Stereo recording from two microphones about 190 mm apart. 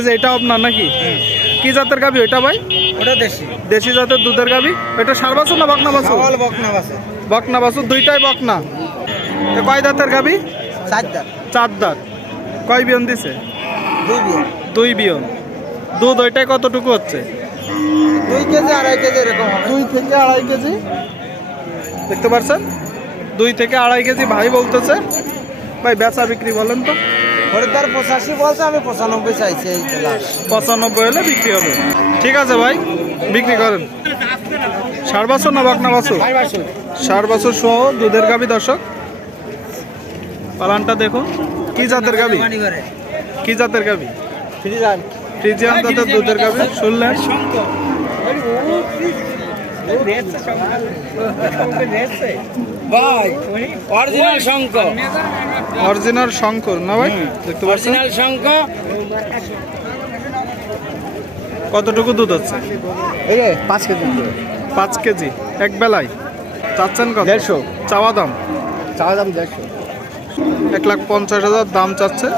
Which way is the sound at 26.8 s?
45° right (ahead or behind).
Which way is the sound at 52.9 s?
45° right (ahead or behind).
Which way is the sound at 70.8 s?
Centre (ahead or behind).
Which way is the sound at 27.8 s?
40° right (ahead or behind).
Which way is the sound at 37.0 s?
5° right (ahead or behind).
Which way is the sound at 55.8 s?
5° right (ahead or behind).